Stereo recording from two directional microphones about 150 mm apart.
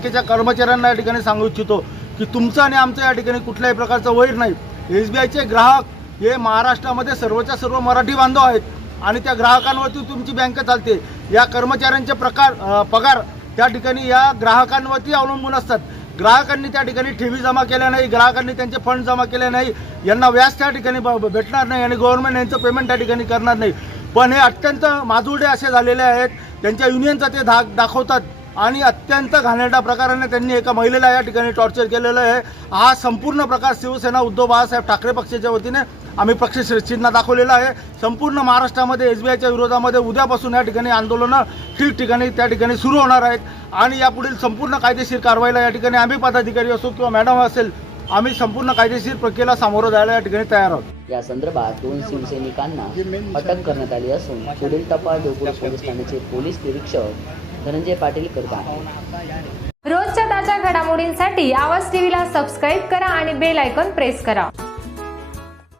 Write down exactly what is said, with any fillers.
कर्मचाऱ्यांना या ठिकाणी सांगू इच्छितो की तुमचं आणि आमचं या ठिकाणी कुठल्याही प्रकारचं वैर नाही। एसबीआयचे ग्राहक हे महाराष्ट्रामध्ये सर्वच्या सर्व मराठी बांधव आहेत आणि त्या ग्राहकांवरती तुमची बँक चालते। या कर्मचाऱ्यांचे प्रकार पगार त्या ठिकाणी या ग्राहकांवरती अवलंबून असतात। ग्राहकांनी त्या ठिकाणी ठेवी जमा केल्या नाही, ग्राहकांनी त्यांचे फंड जमा केले नाही, यांना व्याज त्या ठिकाणी भेटणार नाही आणि गव्हर्नमेंट यांचं पेमेंट त्या ठिकाणी करणार नाही। पण हे अत्यंत माजुरडे असे झालेले आहेत, त्यांच्या युनियनचा ते धाक दाखवतात आणि अत्यंत घाणेरड्या प्रकाराने त्यांनी एका महिलेला या ठिकाणी टॉर्चर केलेलं आहे। हा संपूर्ण प्रकार शिवसेना उद्धव बाळासाहेब ठाकरे पक्षाच्या वतीने आम्ही पक्ष चिन्ह दाखवलेलं आहे। संपूर्ण महाराष्ट्रामध्ये एसबीआयच्या विरोधामध्ये उद्यापासून या ठिकाणी आंदोलनं ठिकठिकाणी त्या ठिकाणी सुरू होणार आहेत आणि यापुढील संपूर्ण कायदेशीर कारवाईला या ठिकाणी आम्ही पदाधिकारी असो किंवा मॅडम असेल, आम्ही संपूर्ण कायदेशीर प्रक्रियेला सामोरं जायला या ठिकाणी तयार आहोत। या संदर्भात दोन शिवसैनिकांना अटक करण्यात आली असून पुढील तपास देवपूर पोलीस ठाण्याचे पोलीस निरीक्षक धनंजय पाटील करत आहेत। रोजच्या ताज्या घडामोडींसाठी आवाज टीव्हीला सबस्क्राईब करा आणि बेल आयकॉन प्रेस करा।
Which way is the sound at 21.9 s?
Centre (ahead or behind).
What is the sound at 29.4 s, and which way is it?
A man's voice, 20° left (ahead or behind).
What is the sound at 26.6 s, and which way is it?
A man's voice, 20° left (ahead or behind).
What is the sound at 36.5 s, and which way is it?
Speech, centre (ahead or behind).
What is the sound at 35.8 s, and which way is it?
Speech, 20° left (ahead or behind).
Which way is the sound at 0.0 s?
Centre (ahead or behind).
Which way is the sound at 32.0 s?
20° left (ahead or behind).